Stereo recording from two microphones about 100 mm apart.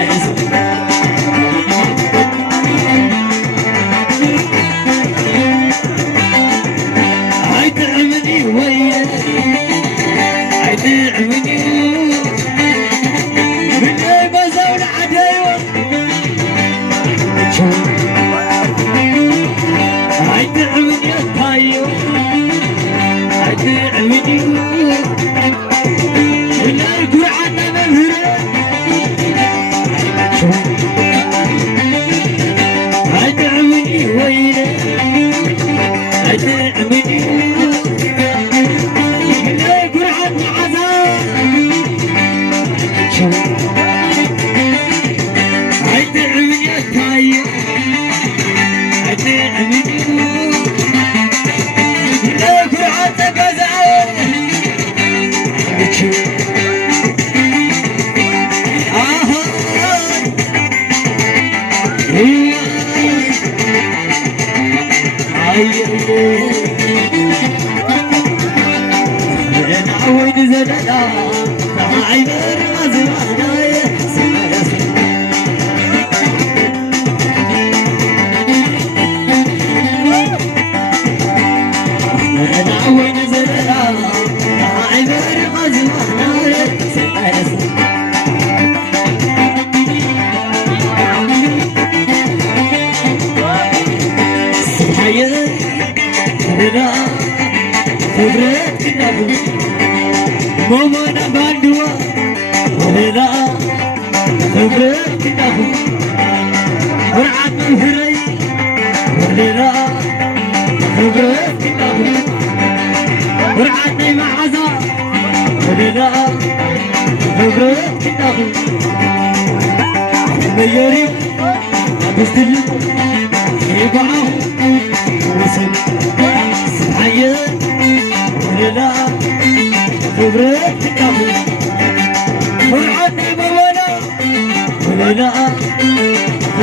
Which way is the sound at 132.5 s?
30° left (ahead or behind).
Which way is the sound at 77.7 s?
35° left (ahead or behind).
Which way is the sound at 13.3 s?
25° left (ahead or behind).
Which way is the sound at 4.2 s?
35° left (ahead or behind).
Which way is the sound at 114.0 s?
35° left (ahead or behind).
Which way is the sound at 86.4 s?
30° left (ahead or behind).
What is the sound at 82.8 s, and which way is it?
Music, 30° left (ahead or behind).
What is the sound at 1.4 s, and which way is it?
Music, 35° left (ahead or behind).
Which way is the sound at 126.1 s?
35° left (ahead or behind).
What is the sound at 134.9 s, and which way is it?
Music, 40° left (ahead or behind).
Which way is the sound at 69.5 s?
35° left (ahead or behind).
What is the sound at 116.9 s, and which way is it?
Music, 35° left (ahead or behind).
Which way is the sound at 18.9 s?
35° left (ahead or behind).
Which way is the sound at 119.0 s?
35° left (ahead or behind).